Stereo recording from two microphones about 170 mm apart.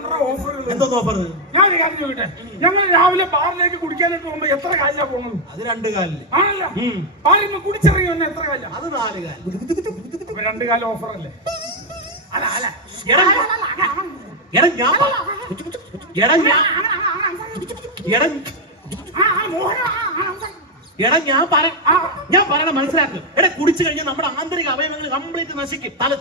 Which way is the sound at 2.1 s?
25° right (ahead or behind).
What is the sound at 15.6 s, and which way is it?
Chuckle, 25° right (ahead or behind).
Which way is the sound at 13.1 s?
25° right (ahead or behind).